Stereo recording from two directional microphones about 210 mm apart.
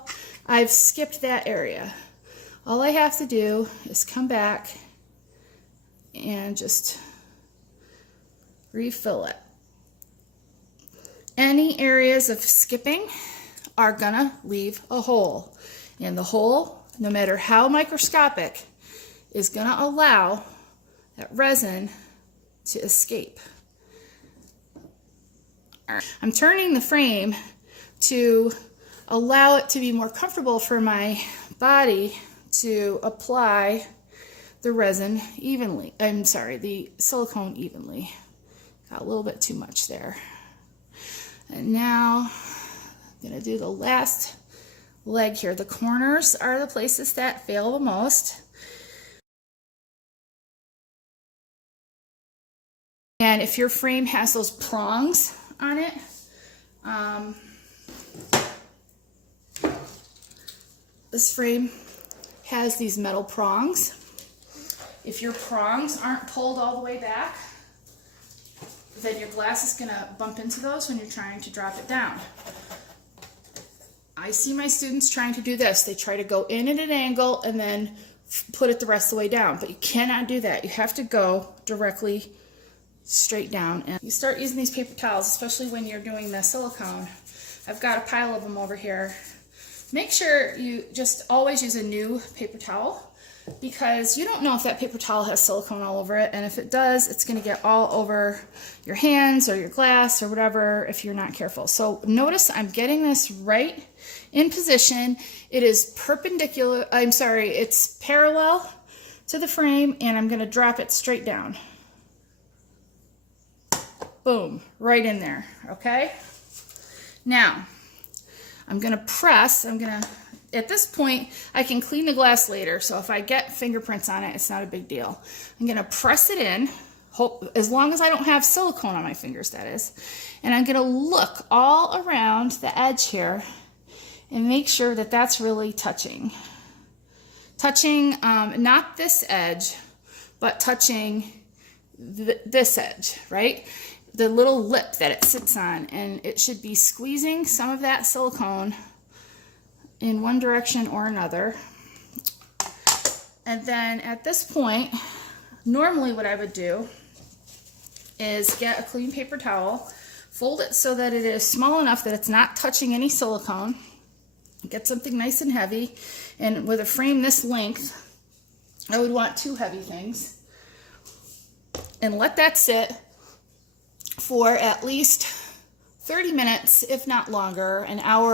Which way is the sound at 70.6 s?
65° left (ahead or behind).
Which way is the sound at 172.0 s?
45° left (ahead or behind).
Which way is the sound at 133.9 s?
30° left (ahead or behind).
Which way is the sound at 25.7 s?
45° left (ahead or behind).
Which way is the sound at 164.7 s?
40° left (ahead or behind).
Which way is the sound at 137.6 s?
35° left (ahead or behind).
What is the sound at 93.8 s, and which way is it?
A woman's voice, 55° left (ahead or behind).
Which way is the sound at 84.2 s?
25° left (ahead or behind).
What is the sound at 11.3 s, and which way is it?
Speech, 45° left (ahead or behind).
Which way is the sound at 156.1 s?
55° left (ahead or behind).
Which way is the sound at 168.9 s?
40° left (ahead or behind).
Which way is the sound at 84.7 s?
45° left (ahead or behind).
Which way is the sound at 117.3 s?
60° left (ahead or behind).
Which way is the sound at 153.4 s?
55° left (ahead or behind).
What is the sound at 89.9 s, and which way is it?
A woman's voice, 55° left (ahead or behind).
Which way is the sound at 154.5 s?
25° left (ahead or behind).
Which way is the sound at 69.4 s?
70° left (ahead or behind).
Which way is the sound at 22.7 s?
50° left (ahead or behind).